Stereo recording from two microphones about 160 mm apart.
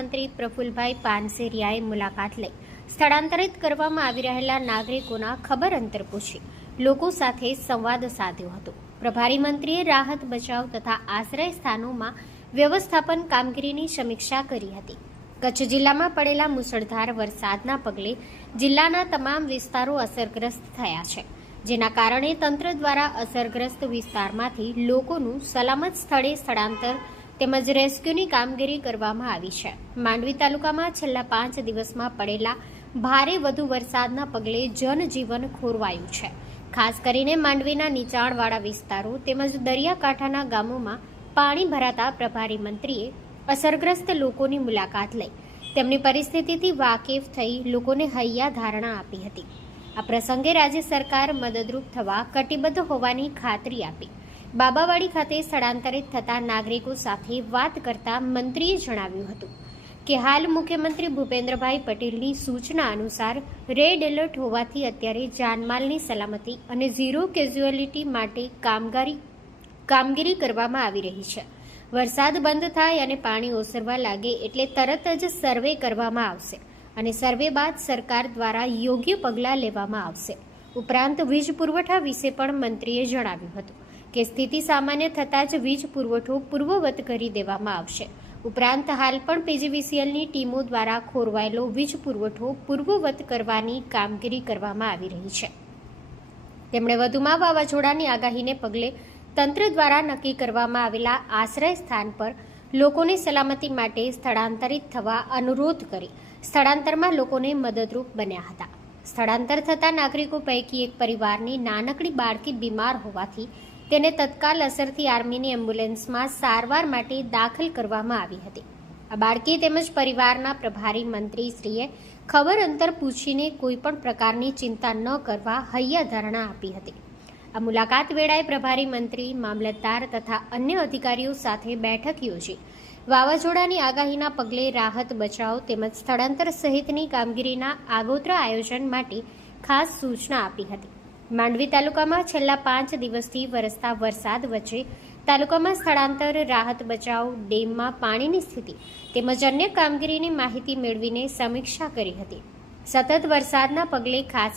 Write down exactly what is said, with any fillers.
મંત્રી પ્રફુલભાઈ પાનસેરિયાએ મુલાકાત લઈ સ્થળાંતરિત કરવામાં આવી રહેલા નાગરિકોના ખબર અંતર પૂછી લોકો સાથે સંવાદ સાધ્યો હતો। પ્રભારી મંત્રીએ રાહત બચાવ તથા આશ્રય સ્થાનોમાં વ્યવસ્થાપન કામગીરીની સમીક્ષા કરી હતી। કચ્છ જિલ્લામાં પડેલા મુસળધાર વરસાદના પગલે જિલ્લાના તમામ વિસ્તારો અસરગ્રસ્ત થયા છે, જેના કારણે તંત્ર દ્વારા અસરગ્રસ્ત વિસ્તારમાંથી લોકોનું સલામત સ્થળે સ્થળાંતર તેમજ રેસ્ક્યુની કામગીરી કરવામાં આવી છે। માંડવી તાલુકામાં છેલ્લા પાંચ દિવસમાં પડેલા ભારે વધુ વરસાદના પગલે જનજીવન ખોરવાયું છે। ખાસ કરીને માંડવીના નીચાણવાળા વિસ્તારો તેમજ દરિયાકાંઠાના ગામોમાં પાણી ભરાતા પ્રભારી મંત્રીએ અસરગ્રસ્ત લોકોની મુલાકાત લઈ તેમની પરિસ્થિતિથી વાકેફ થઈ લોકોને હૈયા ધારણા આપી હતી। આ પ્રસંગે રાજ્ય સરકાર મદદરૂપ થવા કટિબદ્ધ હોવાની ખાતરી આપી। બાબાવાડી ખાતે સ્થળાંતરિત થતા નાગરિકો સાથે વાત કરતા મંત્રીએ જણાવ્યું હતું કે હાલ મુખ્યમંત્રી ભૂપેન્દ્રભાઈ પટેલની સૂચના અનુસાર રેડ એલર્ટ હોવાથી અત્યારે જાનમાલની સલામતી અને ઝીરો કેઝ્યુઅલિટી માટે કામગીરી કામગીરી કરવામાં આવી રહી છે। વરસાદ બંધ થાય અને પાણી ઓસરવા લાગે એટલે તરત જ સર્વે કરવામાં આવશે અને સર્વે બાદ સરકાર દ્વારા યોગ્ય પગલાં લેવામાં આવશે। ઉપરાંત વીજ પુરવઠા વિશે પણ મંત્રીએ જણાવ્યું હતું કે સ્થિતિ સામાન્ય થતાં જ વીજ પુરવઠો પૂર્વવત કરી દેવામાં આવશે। ઉપરાંત હાલ પણ પીજીવીસીએલની ટીમો દ્વારા ખોરવાયેલો વીજ પુરવઠો પૂર્વવત કરવાની કામગીરી કરવામાં આવી રહી છે। તેમણે વધુમાં વાવાઝોડાની આગાહીને પગલે તંત્ર દ્વારા નક્કી કરવામાં આવેલા આશ્રય સ્થાન પર લોકોની સલામતી માટે સ્થળાંતરિત થવા અનુરોધ કરી સ્થળાંતરમાં લોકોને મદદરૂપ બન્યા હતા। સ્થળાંતર થતા નાગરિકો પૈકી એક પરિવારની નાનકડી બાળકી બીમાર હોવાથી તેને તત્કાલ અસરથી આર્મીની એમ્બ્યુલન્સમાં સારવાર માટે દાખલ કરવામાં આવી હતી। આ બાળકી તેમજ પરિવારના પ્રભારી મંત્રીશ્રીએ ખબર અંતર પૂછીને કોઈપણ પ્રકારની ચિંતા ન કરવા હૈયા ધારણા આપી હતી। આ મુલાકાત વેળાએ પ્રભારી મંત્રી, મામલતદાર તથા અન્ય અધિકારીઓ સાથે બેઠક યોજી વાવાઝોડાની આગાહીના પગલે રાહત બચાવ તેમજ સ્થળાંતર સહિતની કામગીરીના આગોતરા આયોજન માટે ખાસ સૂચના આપી હતી। માંડવી તાલુકામાં છેલ્લા પાંચ દિવસથી વરસતા વરસાદ વચ્ચે તાલુકામાં સ્થળાંતર, રાહત બચાવ, ડેમમાં પાણીની સ્થિતિ તેમજ અન્ય કામગીરીની માહિતી મેળવીને સમીક્ષા કરી હતી। સતત વરસાદના પગલે ખાસ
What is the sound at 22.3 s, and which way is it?
A woman's voice, 10° right (ahead or behind).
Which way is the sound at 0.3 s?
5° right (ahead or behind).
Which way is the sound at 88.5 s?
15° right (ahead or behind).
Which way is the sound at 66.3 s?
10° right (ahead or behind).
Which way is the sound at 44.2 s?
10° right (ahead or behind).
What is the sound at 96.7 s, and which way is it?
A woman's voice, 15° right (ahead or behind).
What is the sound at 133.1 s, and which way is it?
A woman's voice, 20° right (ahead or behind).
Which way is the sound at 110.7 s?
15° right (ahead or behind).